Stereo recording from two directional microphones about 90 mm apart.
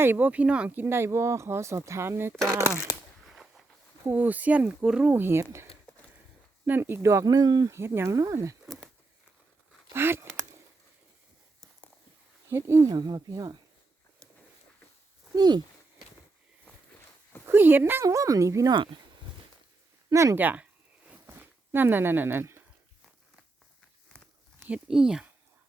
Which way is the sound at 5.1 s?
25° right (ahead or behind).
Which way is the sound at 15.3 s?
50° right (ahead or behind).